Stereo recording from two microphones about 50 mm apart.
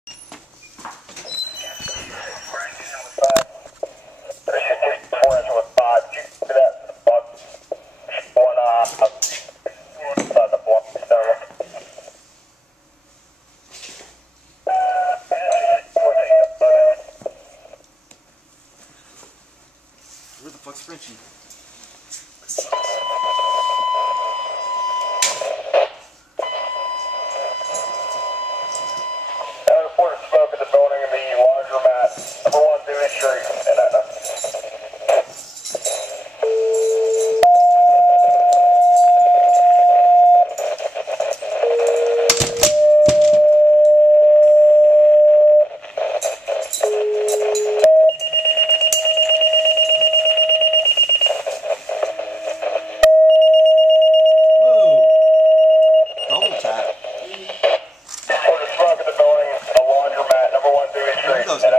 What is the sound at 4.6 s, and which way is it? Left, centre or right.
Radio, left.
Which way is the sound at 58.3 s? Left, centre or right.
Left.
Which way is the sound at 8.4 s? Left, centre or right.
Left.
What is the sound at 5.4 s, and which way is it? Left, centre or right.
Radio, centre.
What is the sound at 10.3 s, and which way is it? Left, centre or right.
Radio, left.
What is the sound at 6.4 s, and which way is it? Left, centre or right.
Radio, left.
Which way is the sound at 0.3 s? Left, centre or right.
Centre.